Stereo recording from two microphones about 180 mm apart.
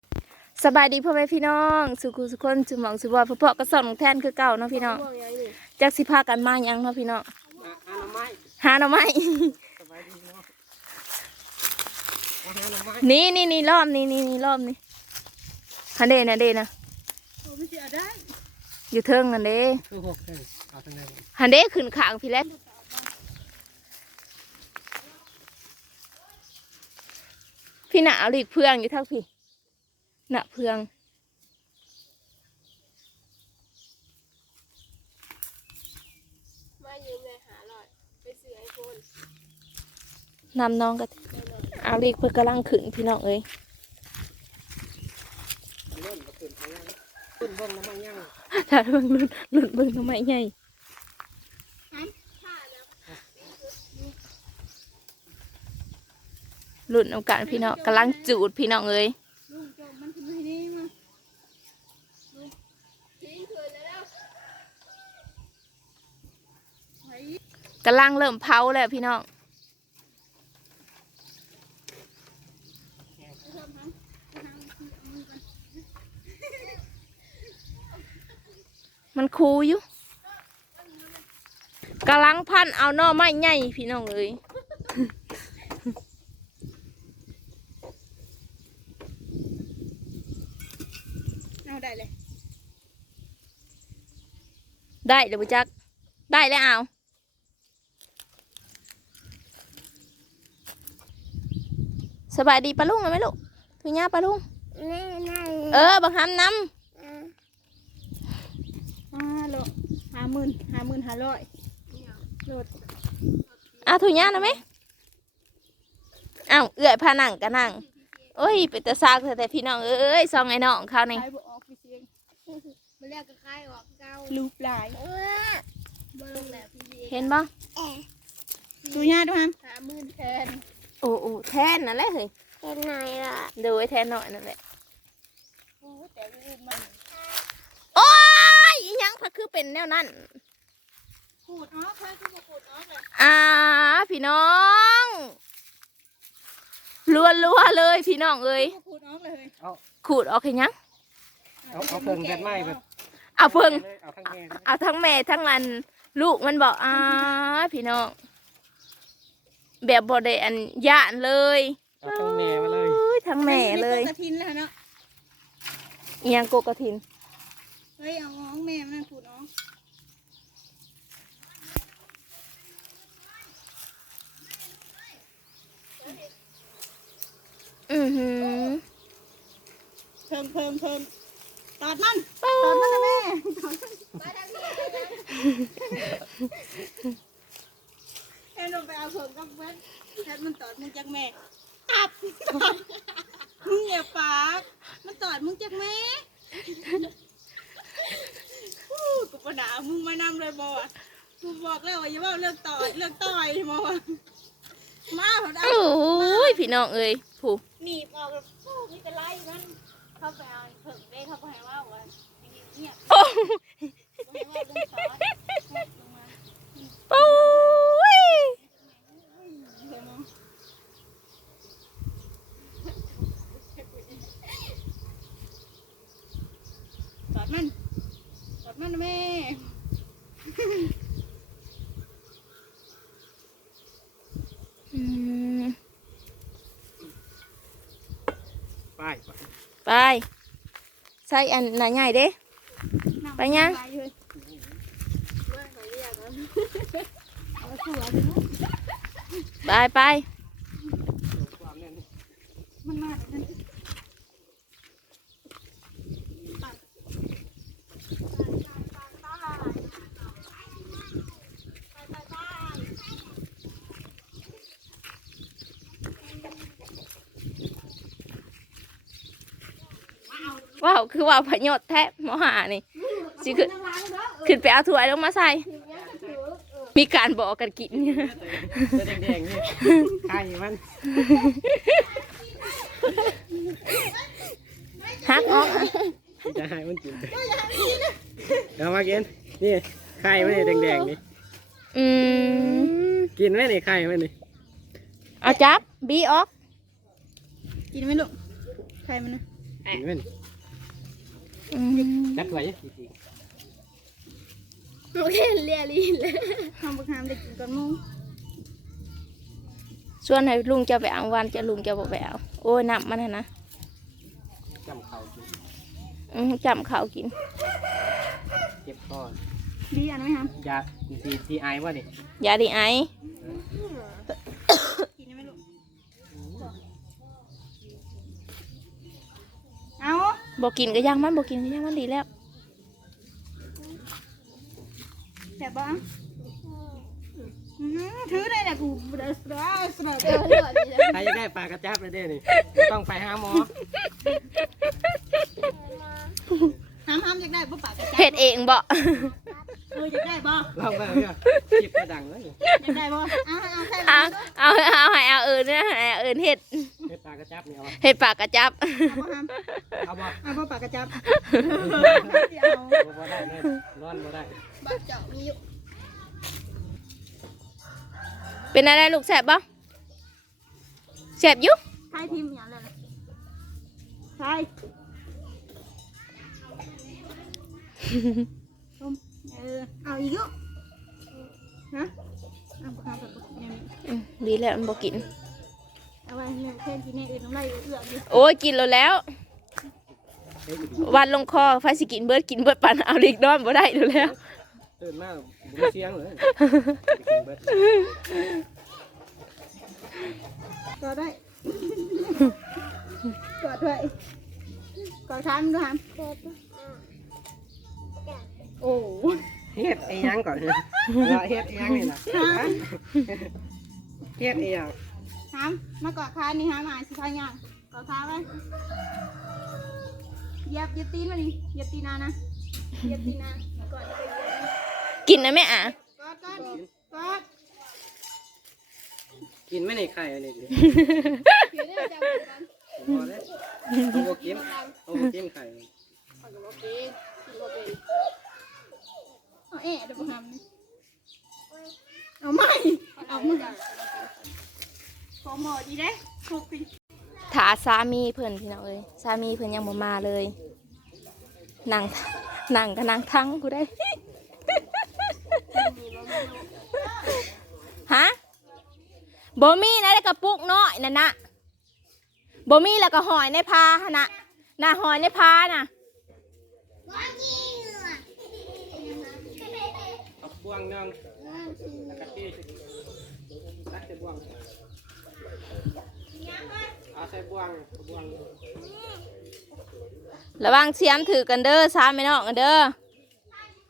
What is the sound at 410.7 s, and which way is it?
A child's voice, 30° right (ahead or behind).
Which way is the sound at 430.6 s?
5° right (ahead or behind).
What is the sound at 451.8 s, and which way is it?
Chicken, 15° left (ahead or behind).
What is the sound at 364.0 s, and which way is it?
Speech, 5° left (ahead or behind).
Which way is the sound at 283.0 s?
30° right (ahead or behind).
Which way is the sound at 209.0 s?
35° right (ahead or behind).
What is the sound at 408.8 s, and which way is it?
A child's voice, 30° right (ahead or behind).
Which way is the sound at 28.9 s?
20° right (ahead or behind).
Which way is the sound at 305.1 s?
75° right (ahead or behind).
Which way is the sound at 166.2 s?
5° right (ahead or behind).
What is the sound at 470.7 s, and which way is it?
Speech, 60° right (ahead or behind).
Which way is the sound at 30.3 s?
10° left (ahead or behind).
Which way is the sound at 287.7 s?
30° right (ahead or behind).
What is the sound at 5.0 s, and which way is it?
Speech, 75° right (ahead or behind).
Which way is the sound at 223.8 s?
40° right (ahead or behind).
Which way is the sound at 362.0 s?
5° right (ahead or behind).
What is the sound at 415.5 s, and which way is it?
A woman's voice, 15° right (ahead or behind).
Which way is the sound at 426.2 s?
20° right (ahead or behind).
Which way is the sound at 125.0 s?
30° right (ahead or behind).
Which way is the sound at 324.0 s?
15° right (ahead or behind).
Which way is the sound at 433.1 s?
5° left (ahead or behind).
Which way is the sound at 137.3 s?
Centre (ahead or behind).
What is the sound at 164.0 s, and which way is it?
Speech, 60° right (ahead or behind).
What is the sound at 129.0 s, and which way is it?
Speech, 40° left (ahead or behind).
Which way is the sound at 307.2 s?
60° right (ahead or behind).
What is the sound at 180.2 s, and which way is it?
Speech, 45° right (ahead or behind).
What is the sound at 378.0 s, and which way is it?
Speech, 5° left (ahead or behind).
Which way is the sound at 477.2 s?
50° right (ahead or behind).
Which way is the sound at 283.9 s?
50° right (ahead or behind).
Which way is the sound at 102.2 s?
5° left (ahead or behind).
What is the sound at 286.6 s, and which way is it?
A woman's voice, centre (ahead or behind).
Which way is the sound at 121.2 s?
35° left (ahead or behind).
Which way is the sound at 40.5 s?
5° left (ahead or behind).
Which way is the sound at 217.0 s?
5° left (ahead or behind).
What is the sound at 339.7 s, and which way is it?
Speech, 30° left (ahead or behind).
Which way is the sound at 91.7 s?
55° right (ahead or behind).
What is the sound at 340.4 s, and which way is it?
Speech, 5° left (ahead or behind).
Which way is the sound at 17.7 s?
75° right (ahead or behind).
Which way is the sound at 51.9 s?
65° right (ahead or behind).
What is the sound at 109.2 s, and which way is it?
Livestock, 75° left (ahead or behind).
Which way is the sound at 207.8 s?
35° right (ahead or behind).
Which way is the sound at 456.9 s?
15° left (ahead or behind).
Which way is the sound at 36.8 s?
15° left (ahead or behind).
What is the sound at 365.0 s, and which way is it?
Speech, 70° left (ahead or behind).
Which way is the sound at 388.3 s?
5° left (ahead or behind).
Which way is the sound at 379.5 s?
15° right (ahead or behind).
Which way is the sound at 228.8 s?
40° right (ahead or behind).